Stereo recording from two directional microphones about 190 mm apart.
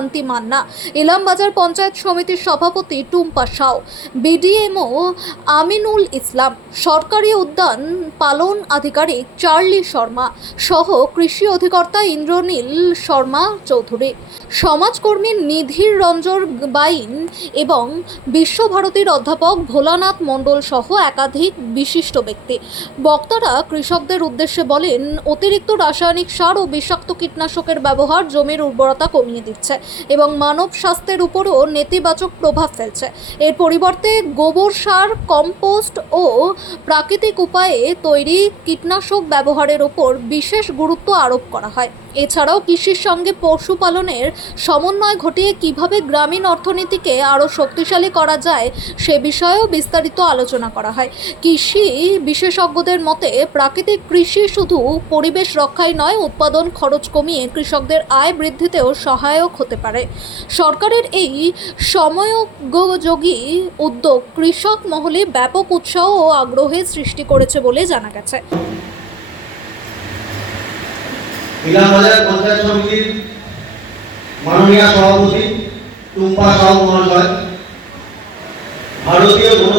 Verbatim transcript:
শান্তি মান্না, ইলামবাজার পঞ্চায়েত সমিতির সভাপতি টুম্পা সাউ, বিডিএমও আমিনুল ইসলাম, সরকারি উদ্যান পালন আধিকারিক চার্লি শর্মা সহ কৃষি অধিকর্তা ইন্দ্রনীল শর্মা চৌধুরী, সমাজকর্মী নিধির রঞ্জন বাইন এবং বিশ্বভারতীর অধ্যাপক ভোলানাথ মণ্ডল সহ একাধিক বিশিষ্ট ব্যক্তি। বক্তারা কৃষকদের উদ্দেশ্যে বলেন, অতিরিক্ত রাসায়নিক সার ও বিষাক্ত কীটনাশকের ব্যবহার জমির উর্বরতা কমিয়ে দিচ্ছে এবং মানব স্বাস্থ্যের উপরও নেতিবাচক প্রভাব ফেলছে। এর পরিবর্তে গোবর সার, কম্পোস্ট ও প্রাকৃতিক উপায়ে তৈরি কীটনাশক ব্যবহারের ওপর বিশেষ গুরুত্ব আরোপ করা হয়। এছাড়াও কৃষির সঙ্গে পশুপালনের সমন্বয় ঘটিয়ে কিভাবে গ্রামীণ অর্থনীতিকে আরও শক্তিশালী করা যায় সে বিষয়েও বিস্তারিত আলোচনা করা হয়। কৃষি বিশেষজ্ঞদের মতে প্রাকৃতিক কৃষি শুধু পরিবেশ রক্ষাই নয়, উৎপাদন খরচ কমিয়ে কৃষকদের আয় বৃদ্ধিতেও সহায়ক হতে পারে। সরকারের এই সময়োপযোগী উদ্যোগ কৃষক মহলে ব্যাপক উৎসাহ ও আগ্রহের সৃষ্টি করেছে বলে জানা গেছে। ইলামবাজার পঞ্চায়েত সমিতির মাননীয় সভাপতি টুম্পা সাউ মহাশয়, ভারতীয়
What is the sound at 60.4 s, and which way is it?
A woman's voice, 25° right (ahead or behind).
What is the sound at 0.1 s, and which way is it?
A woman's voice, 20° right (ahead or behind).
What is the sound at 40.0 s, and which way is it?
A woman's voice, 20° right (ahead or behind).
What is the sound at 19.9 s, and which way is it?
A woman's voice, 20° right (ahead or behind).